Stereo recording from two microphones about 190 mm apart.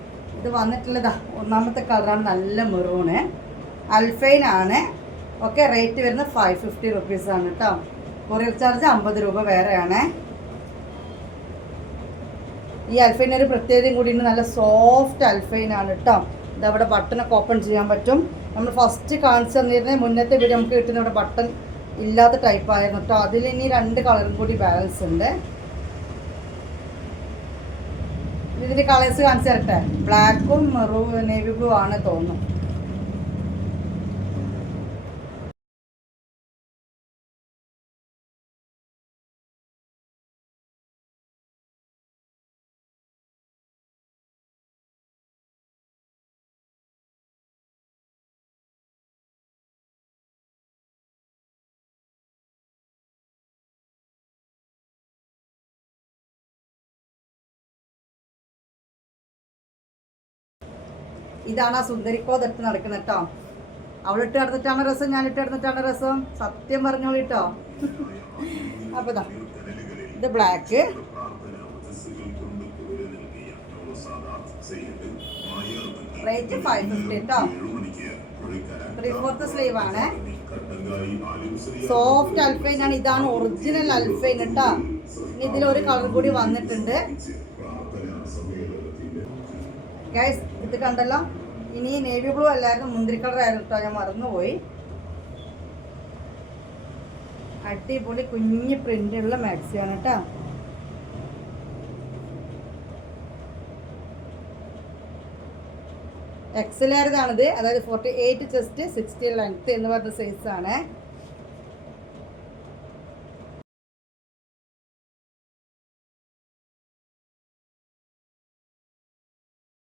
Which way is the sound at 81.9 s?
25° right (ahead or behind).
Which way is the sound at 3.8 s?
15° right (ahead or behind).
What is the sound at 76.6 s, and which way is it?
A woman's voice, 10° right (ahead or behind).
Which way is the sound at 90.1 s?
15° right (ahead or behind).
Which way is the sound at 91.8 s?
20° right (ahead or behind).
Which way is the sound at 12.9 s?
20° right (ahead or behind).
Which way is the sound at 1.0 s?
15° right (ahead or behind).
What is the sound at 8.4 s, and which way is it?
A woman's voice, 15° right (ahead or behind).